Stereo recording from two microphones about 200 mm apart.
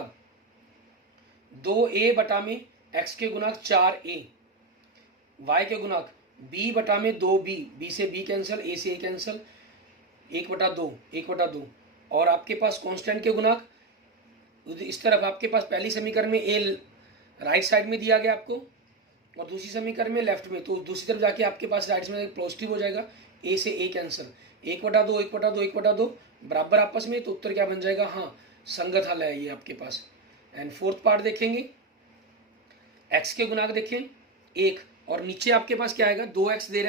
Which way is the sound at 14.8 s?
55° right (ahead or behind).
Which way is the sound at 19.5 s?
55° right (ahead or behind).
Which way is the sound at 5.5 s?
55° right (ahead or behind).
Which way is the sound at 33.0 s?
55° right (ahead or behind).